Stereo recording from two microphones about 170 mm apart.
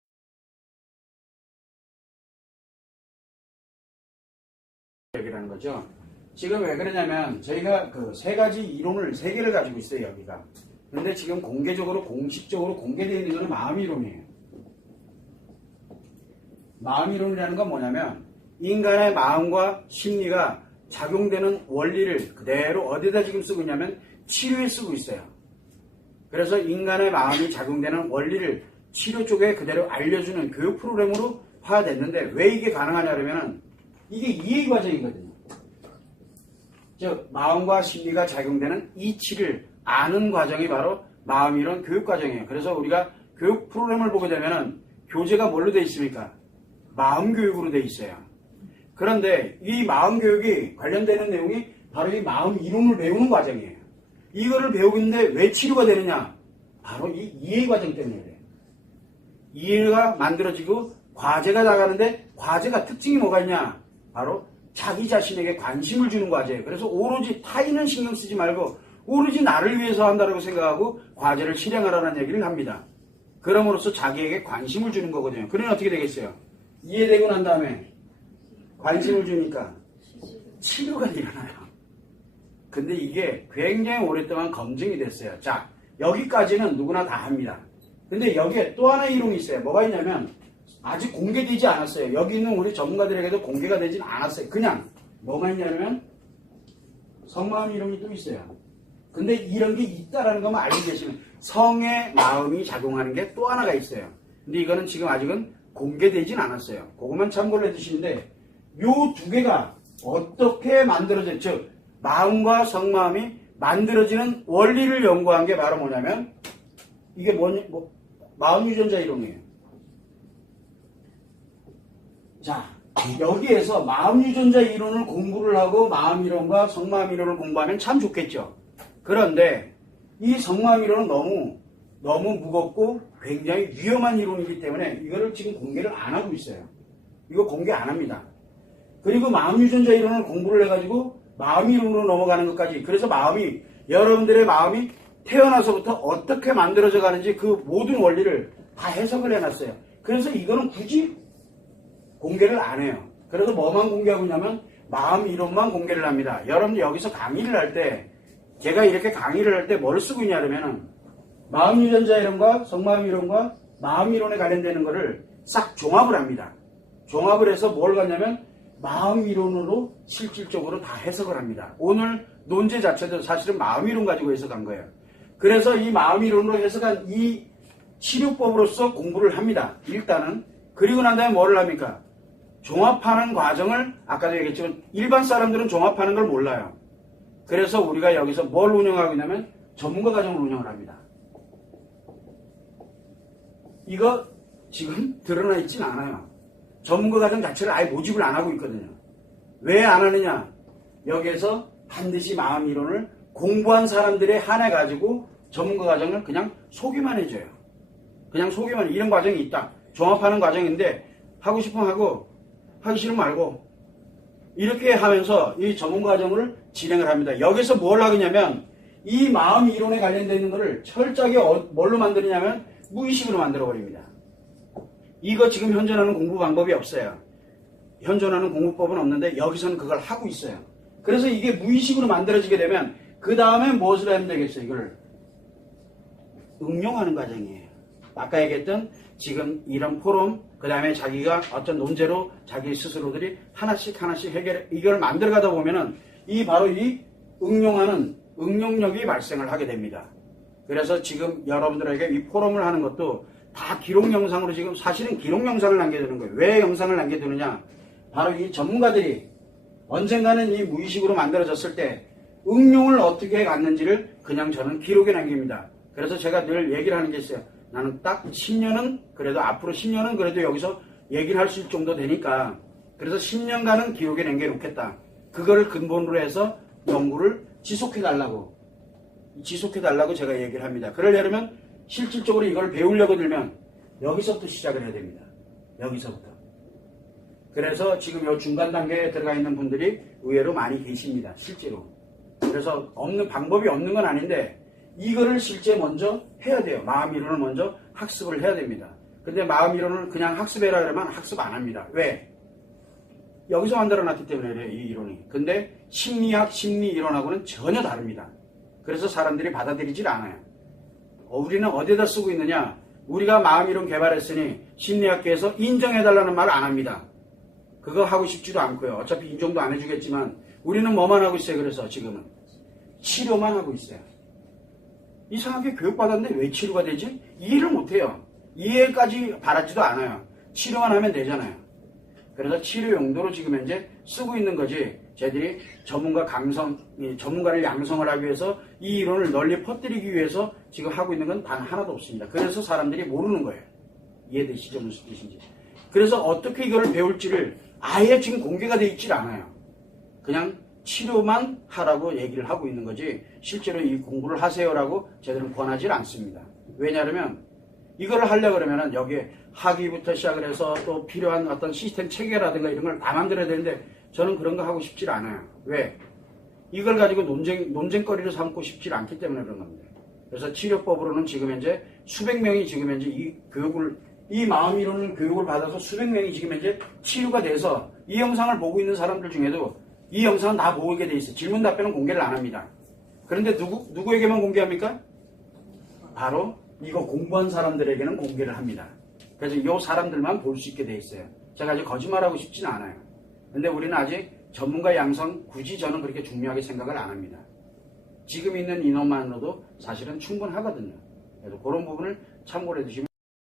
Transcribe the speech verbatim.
얘기라는 거죠. 지금 왜 그러냐면 저희가 그 세 가지 이론을 세 개를 가지고 있어요, 여기가. 근데 지금 공개적으로 공식적으로 공개되어 있는 거는 마음이론이에요. 마음이론이라는 건 뭐냐면 인간의 마음과 심리가 작용되는 원리를 그대로 어디다 지금 쓰고 있냐면 치료에 쓰고 있어요. 그래서 인간의 마음이 작용되는 원리를 치료 쪽에 그대로 알려주는 교육 프로그램으로 화됐는데 왜 이게 가능하냐 그러면은 이게 이해 과정이거든요. 즉 마음과 심리가 작용되는 이치를 아는 과정이 바로 마음이론 교육 과정이에요. 그래서 우리가 교육 프로그램을 보게 되면은 교재가 뭘로 되어 있습니까? 마음 교육으로 되어 있어요. 그런데 이 마음 교육이 관련되는 내용이 바로 이 마음 이론을 배우는 과정이에요. 이거를 배우는데 왜 치료가 되느냐? 바로 이 이해 과정 때문에 그래요. 이해가 만들어지고 과제가 나가는데 과제가 특징이 뭐가 있냐? 바로 자기 자신에게 관심을 주는 과제예요. 그래서 오로지 타인은 신경 쓰지 말고 오로지 나를 위해서 한다고 생각하고 과제를 실행하라는 얘기를 합니다. 그럼으로써 자기에게 관심을 주는 거거든요. 그러면 어떻게 되겠어요? 이해되고 난 다음에 관심을 주니까 치료가 일어나요. 근데 이게 굉장히 오랫동안 검증이 됐어요. 자, 여기까지는 누구나 다 합니다. 근데 여기에 또 하나의 이론이 있어요. 뭐가 있냐면 아직 공개되지 않았어요. 여기 있는 우리 전문가들에게도 공개가 되진 않았어요. 그냥 뭐가 있냐면 성마음 이론이 또 있어요. 근데 이런 게 있다라는 것만 알고 계시면 성의 마음이 작용하는 게 또 하나가 있어요. 근데 이거는 지금 아직은 공개되진 않았어요. 그것만 참고를 해주시는데 요 두 개가 어떻게 만들어져, 즉 마음과 성마음이 만들어지는 원리를 연구한 게 바로 뭐냐면 이게 뭐냐, 뭐, 마음유전자 이론이에요. 자, 여기에서 마음유전자 이론을 공부를 하고 마음이론과 성마음 이론을 공부하면 참 좋겠죠. 그런데 이 성마음 이론은 너무 너무 무겁고 굉장히 위험한 이론이기 때문에 이거를 지금 공개를 안 하고 있어요. 이거 공개 안 합니다. 그리고 마음유전자 이론을 공부를 해가지고 마음이론으로 넘어가는 것까지, 그래서 마음이 여러분들의 마음이 태어나서부터 어떻게 만들어져 가는지 그 모든 원리를 다 해석을 해놨어요. 그래서 이거는 굳이 공개를 안 해요. 그래서 뭐만 공개하고 있냐면 마음 이론만 공개를 합니다. 여러분들 여기서 강의를 할 때 제가 이렇게 강의를 할 때 뭘 쓰고 있냐 그러면은 마음 유전자 이론과 성마음 이론과 마음 이론에 관련되는 거를 싹 종합을 합니다. 종합을 해서 뭘 갖냐면 마음 이론으로 실질적으로 다 해석을 합니다. 오늘 논제 자체도 사실은 마음 이론 가지고 해석한 거예요. 그래서 이 마음 이론으로 해석한 이 치료법으로서 공부를 합니다. 일단은. 그리고 난 다음에 뭐를 합니까? 종합하는 과정을 아까도 얘기했지만 일반 사람들은 종합하는 걸 몰라요. 그래서 우리가 여기서 뭘 운영하고 있냐면 전문가 과정을 운영을 합니다. 이거 지금 드러나 있진 않아요. 전문가 과정 자체를 아예 모집을 안 하고 있거든요. 왜 안 하느냐? 여기에서 반드시 마음 이론을 공부한 사람들에 한해 가지고 전문가 과정을 그냥 소개만 해줘요. 그냥 소개만, 이런 과정이 있다. 종합하는 과정인데 하고 싶으면 하고 하기 싫으면 말고 이렇게 하면서 이 전문 과정을 진행을 합니다. 여기서 뭘 하겠냐면 이 마음 이론에 관련되어 있는 것을 철저하게 뭘로 만드느냐면 무의식으로 만들어 버립니다. 이거 지금 현존하는 공부 방법이 없어요. 현존하는 공부법은 없는데 여기서는 그걸 하고 있어요. 그래서 이게 무의식으로 만들어지게 되면 그 다음에 무엇을 하면 되겠어요? 이걸 응용하는 과정이에요. 아까 얘기했던 지금 이런 포럼, 그 다음에 자기가 어떤 논제로 자기 스스로들이 하나씩 하나씩 해결, 이걸 만들어 가다 보면은 이 바로 이 응용하는 응용력이 발생을 하게 됩니다. 그래서 지금 여러분들에게 이 포럼을 하는 것도 다 기록 영상으로 지금 사실은 기록 영상을 남겨두는 거예요. 왜 영상을 남겨두느냐? 바로 이 전문가들이 언젠가는 이 무의식으로 만들어졌을 때 응용을 어떻게 해갔는지를 그냥 저는 기록에 남깁니다. 그래서 제가 늘 얘기를 하는 게 있어요. 나는 딱 십 년은 그래도 앞으로 십 년은 그래도 여기서 얘기를 할 수 있을 정도 되니까 그래서 십 년간은 기록에 남겨놓겠다. 그거를 근본으로 해서 연구를 지속해달라고 지속해달라고 제가 얘기를 합니다. 그러려면 실질적으로 이걸 배우려고 들면 여기서부터 시작을 해야 됩니다. 여기서부터. 그래서 지금 이 중간 단계에 들어가 있는 분들이 의외로 많이 계십니다. 실제로. 그래서 없는 방법이 없는 건 아닌데 이거를 실제 먼저 해야 돼요. 마음 이론을 먼저 학습을 해야 됩니다. 근데 마음 이론을 그냥 학습해라 그러면 학습 안 합니다. 왜? 여기서 만들어놨기 때문에 그래요. 이 이론이. 근데 심리학, 심리 이론하고는 전혀 다릅니다. 그래서 사람들이 받아들이질 않아요. 어, 우리는 어디다 쓰고 있느냐? 우리가 마음 이론 개발했으니 심리학계에서 인정해달라는 말을 안 합니다. 그거 하고 싶지도 않고요. 어차피 인정도 안 해주겠지만 우리는 뭐만 하고 있어요? 그래서 지금은 치료만 하고 있어요. 이상하게 교육받았는데 왜 치료가 되지? 이해를 못해요. 이해까지 바라지도 않아요. 치료만 하면 되잖아요. 그래서 치료 용도로 지금 현재 쓰고 있는 거지 쟤들이 전문가 강성, 전문가를 양성을 하기 위해서 이 이론을 널리 퍼뜨리기 위해서 지금 하고 있는 건 단 하나도 없습니다. 그래서 사람들이 모르는 거예요. 이해되시죠? 무슨 뜻인지. 그래서 어떻게 이걸 배울지를 아예 지금 공개가 되어 있질 않아요. 그냥 치료만 하라고 얘기를 하고 있는 거지 실제로 이 공부를 하세요라고 저희들은 권하지 않습니다. 왜냐하면 이거를 하려고 그러면은 여기에 학위부터 시작을 해서 또 필요한 어떤 시스템 체계라든가 이런 걸 다 만들어야 되는데 저는 그런 거 하고 싶지 않아요. 왜? 이걸 가지고 논쟁, 논쟁거리를 삼고 싶지 않기 때문에 그런 겁니다. 그래서 치료법으로는 지금 현재 수백 명이 지금 현재 이 교육을, 이 마음 이론을 교육을 받아서 수백 명이 지금 현재 치료가 돼서 이 영상을 보고 있는 사람들 중에도 이 영상은 다 보게 돼 있어요. 질문 답변은 공개를 안 합니다. 그런데 누구, 누구에게만 공개합니까? 바로 이거 공부한 사람들에게는 공개를 합니다. 그래서 이 사람들만 볼 수 있게 돼 있어요. 제가 아직 거짓말하고 싶지는 않아요. 근데 우리는 아직 전문가 양성 굳이 저는 그렇게 중요하게 생각을 안 합니다. 지금 있는 인원만으로도 사실은 충분하거든요. 그래서 그런 부분을 참고를 해주시면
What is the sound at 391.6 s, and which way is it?
A man's voice, 10° left (ahead or behind).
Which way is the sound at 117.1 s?
20° left (ahead or behind).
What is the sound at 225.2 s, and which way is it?
A man's voice, 10° left (ahead or behind).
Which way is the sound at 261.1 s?
Centre (ahead or behind).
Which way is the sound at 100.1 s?
25° left (ahead or behind).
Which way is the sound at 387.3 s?
15° left (ahead or behind).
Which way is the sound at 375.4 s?
10° left (ahead or behind).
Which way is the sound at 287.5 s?
15° left (ahead or behind).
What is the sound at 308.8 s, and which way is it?
A man's voice, centre (ahead or behind).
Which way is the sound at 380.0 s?
10° left (ahead or behind).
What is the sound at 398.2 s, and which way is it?
A man's voice, 5° left (ahead or behind).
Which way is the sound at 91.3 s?
20° left (ahead or behind).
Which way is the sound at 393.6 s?
15° left (ahead or behind).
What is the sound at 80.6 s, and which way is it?
A man's voice, 10° left (ahead or behind).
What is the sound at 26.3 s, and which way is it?
A man's voice, 15° left (ahead or behind).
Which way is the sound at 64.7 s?
10° left (ahead or behind).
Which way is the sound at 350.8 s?
Centre (ahead or behind).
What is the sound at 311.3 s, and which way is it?
A man's voice, centre (ahead or behind).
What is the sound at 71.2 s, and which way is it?
A man's voice, 10° left (ahead or behind).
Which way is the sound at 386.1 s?
Centre (ahead or behind).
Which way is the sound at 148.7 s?
15° left (ahead or behind).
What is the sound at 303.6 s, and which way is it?
A man's voice, 10° left (ahead or behind).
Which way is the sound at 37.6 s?
20° left (ahead or behind).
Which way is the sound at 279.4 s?
Centre (ahead or behind).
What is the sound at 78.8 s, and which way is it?
A man's voice, 15° left (ahead or behind).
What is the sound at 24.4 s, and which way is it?
A man's voice, 10° left (ahead or behind).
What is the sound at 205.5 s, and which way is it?
Speech, centre (ahead or behind).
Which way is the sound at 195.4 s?
15° left (ahead or behind).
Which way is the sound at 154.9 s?
15° left (ahead or behind).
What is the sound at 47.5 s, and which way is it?
A man's voice, centre (ahead or behind).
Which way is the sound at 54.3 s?
15° left (ahead or behind).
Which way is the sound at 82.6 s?
10° left (ahead or behind).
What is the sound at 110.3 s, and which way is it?
A man's voice, 20° left (ahead or behind).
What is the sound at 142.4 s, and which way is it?
A man's voice, 15° left (ahead or behind).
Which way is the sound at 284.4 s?
15° left (ahead or behind).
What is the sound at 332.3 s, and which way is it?
A man's voice, 5° left (ahead or behind).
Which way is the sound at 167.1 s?
15° left (ahead or behind).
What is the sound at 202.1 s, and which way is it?
A man's voice, 15° left (ahead or behind).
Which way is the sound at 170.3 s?
10° left (ahead or behind).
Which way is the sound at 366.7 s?
Centre (ahead or behind).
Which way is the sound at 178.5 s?
10° left (ahead or behind).